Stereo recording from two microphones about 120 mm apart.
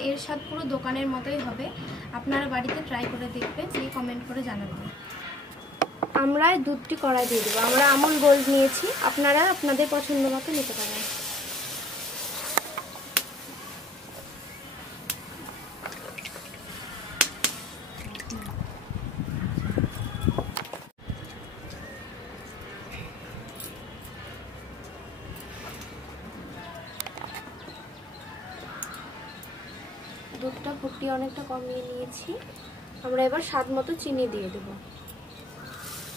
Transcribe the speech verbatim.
এর স্বাদ পুরো দোকানের মতোই হবে। আপনারা বাড়িতে ট্রাই করে দেখবেন, সেই কমেন্ট করে জানাবেন। আমরা দুধটি কড়াই দিয়ে দেবো। আমরা আমুল গোল্ড নিয়েছি, আপনারা আপনাদের পছন্দ মতো নিতে পারেন। দুধটা ফুটিয়ে অনেকটা কমিয়ে নিয়েছি। আমরা এবার স্বাদ মতো চিনি দিয়ে দেব।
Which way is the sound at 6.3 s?
15° right (ahead or behind).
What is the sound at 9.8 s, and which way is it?
A woman's voice, centre (ahead or behind).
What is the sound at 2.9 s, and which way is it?
A woman's voice, centre (ahead or behind).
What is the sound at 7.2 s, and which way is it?
A woman's voice, centre (ahead or behind).